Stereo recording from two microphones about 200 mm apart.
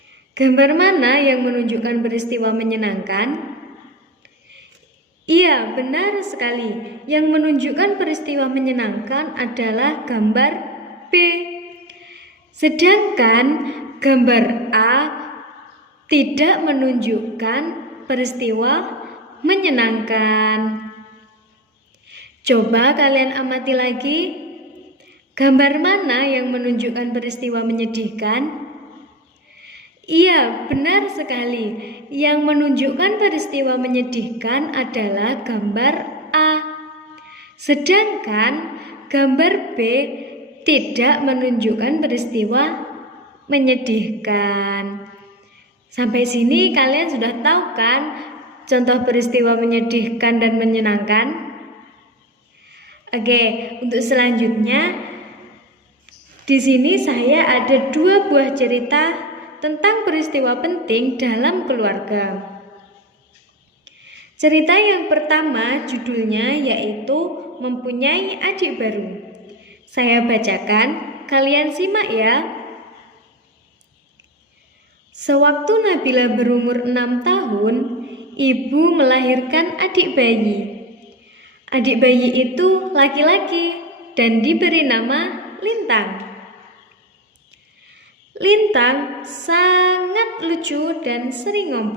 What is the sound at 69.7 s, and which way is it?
A man's voice, 60° right (ahead or behind).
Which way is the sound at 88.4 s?
60° right (ahead or behind).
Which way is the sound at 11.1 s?
55° right (ahead or behind).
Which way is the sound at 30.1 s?
55° right (ahead or behind).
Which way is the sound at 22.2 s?
55° right (ahead or behind).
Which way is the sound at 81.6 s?
60° right (ahead or behind).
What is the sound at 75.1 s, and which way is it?
A man's voice, 60° right (ahead or behind).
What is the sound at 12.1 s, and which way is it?
A woman's voice, 55° right (ahead or behind).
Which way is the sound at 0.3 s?
60° right (ahead or behind).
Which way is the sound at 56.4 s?
60° right (ahead or behind).